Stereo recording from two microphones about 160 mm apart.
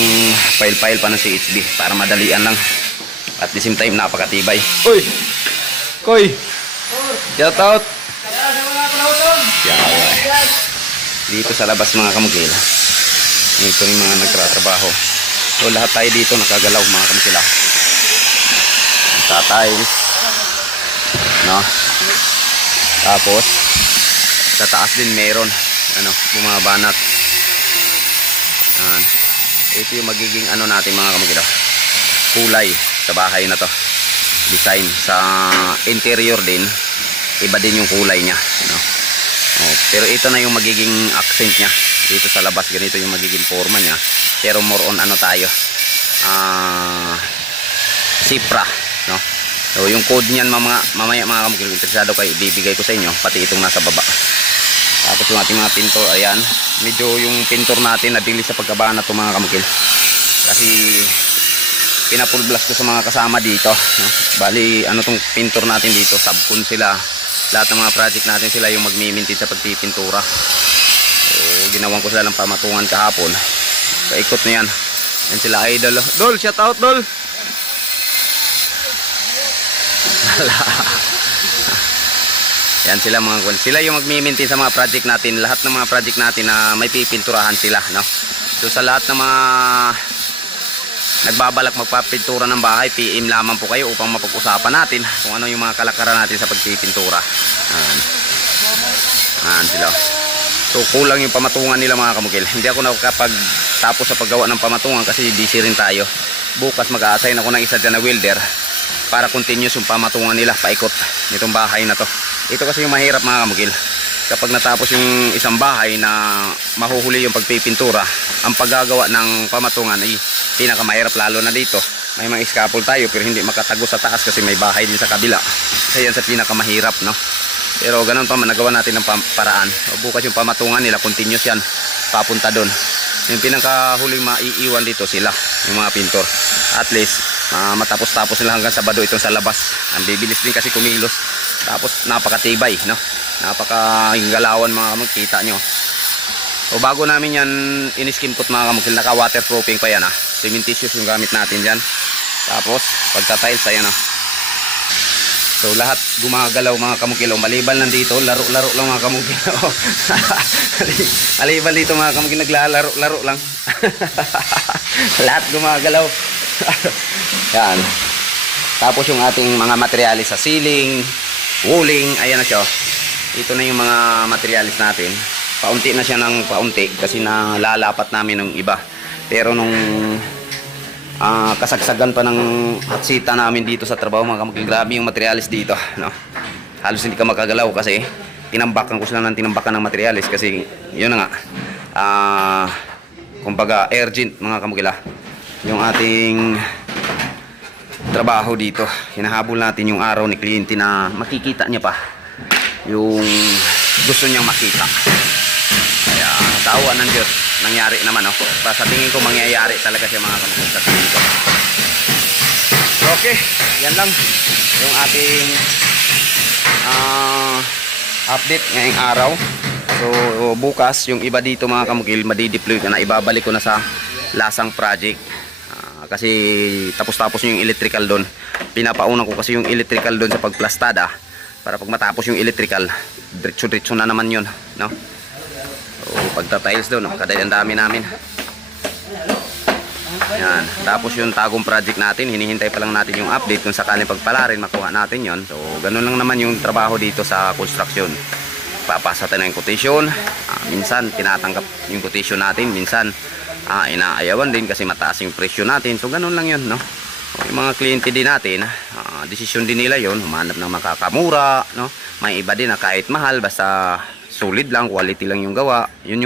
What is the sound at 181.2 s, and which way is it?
Speech, 10° left (ahead or behind).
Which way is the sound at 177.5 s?
5° left (ahead or behind).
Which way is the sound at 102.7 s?
5° right (ahead or behind).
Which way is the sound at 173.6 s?
10° right (ahead or behind).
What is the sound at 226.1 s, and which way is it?
Speech, 25° left (ahead or behind).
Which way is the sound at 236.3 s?
15° right (ahead or behind).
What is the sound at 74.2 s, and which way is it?
Speech, 10° left (ahead or behind).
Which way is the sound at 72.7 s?
10° right (ahead or behind).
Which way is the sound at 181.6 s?
25° left (ahead or behind).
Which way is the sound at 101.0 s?
10° right (ahead or behind).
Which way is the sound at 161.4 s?
Centre (ahead or behind).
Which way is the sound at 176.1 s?
5° right (ahead or behind).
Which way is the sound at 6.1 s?
Centre (ahead or behind).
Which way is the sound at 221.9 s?
10° left (ahead or behind).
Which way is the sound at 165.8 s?
25° left (ahead or behind).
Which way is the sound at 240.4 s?
5° right (ahead or behind).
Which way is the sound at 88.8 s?
5° right (ahead or behind).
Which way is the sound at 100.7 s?
30° right (ahead or behind).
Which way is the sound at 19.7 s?
15° right (ahead or behind).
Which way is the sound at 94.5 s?
10° right (ahead or behind).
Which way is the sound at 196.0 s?
15° left (ahead or behind).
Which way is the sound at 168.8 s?
15° left (ahead or behind).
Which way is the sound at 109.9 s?
15° right (ahead or behind).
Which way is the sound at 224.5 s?
Centre (ahead or behind).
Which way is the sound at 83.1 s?
10° right (ahead or behind).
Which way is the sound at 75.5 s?
10° right (ahead or behind).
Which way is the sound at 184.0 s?
10° right (ahead or behind).